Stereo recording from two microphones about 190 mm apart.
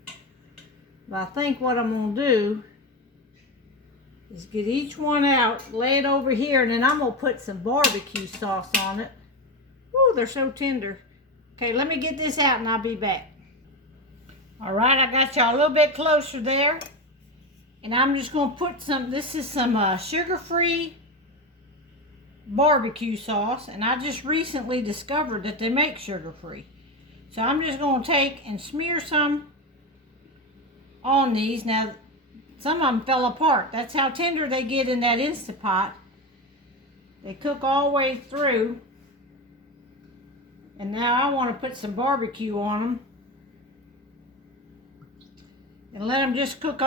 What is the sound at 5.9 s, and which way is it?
Speech, 20° right (ahead or behind).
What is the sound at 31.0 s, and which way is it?
A woman's voice, 30° right (ahead or behind).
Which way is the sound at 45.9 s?
25° right (ahead or behind).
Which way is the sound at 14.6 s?
35° right (ahead or behind).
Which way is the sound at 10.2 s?
20° right (ahead or behind).